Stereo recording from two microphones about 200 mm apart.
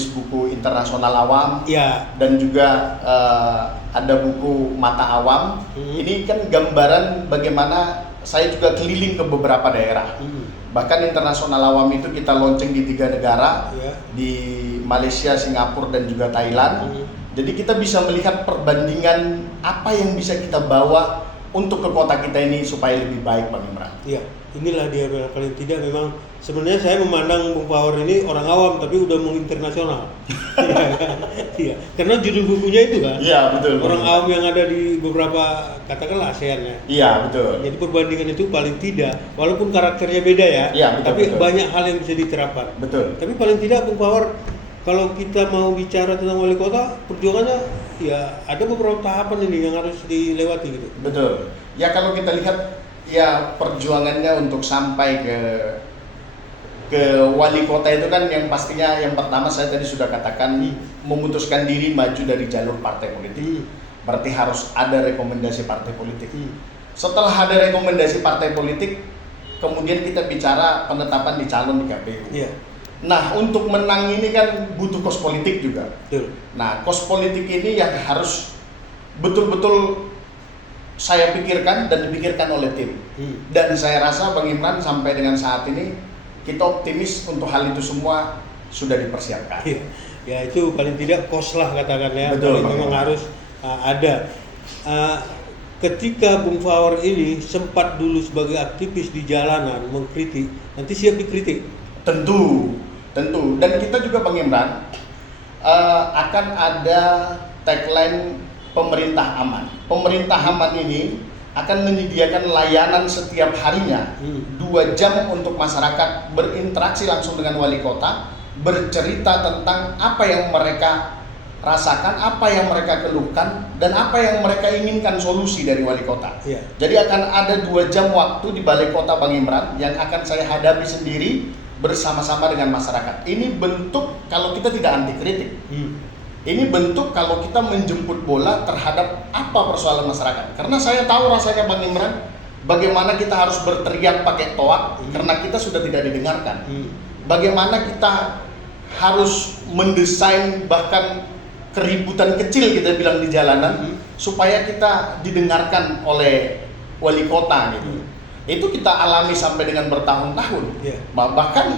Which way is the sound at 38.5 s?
35° left (ahead or behind).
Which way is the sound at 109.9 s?
35° right (ahead or behind).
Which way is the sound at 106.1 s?
30° right (ahead or behind).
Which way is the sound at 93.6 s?
35° left (ahead or behind).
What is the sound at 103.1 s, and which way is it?
A man's voice, 30° right (ahead or behind).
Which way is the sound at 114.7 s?
35° right (ahead or behind).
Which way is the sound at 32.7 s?
40° left (ahead or behind).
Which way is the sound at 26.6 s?
40° left (ahead or behind).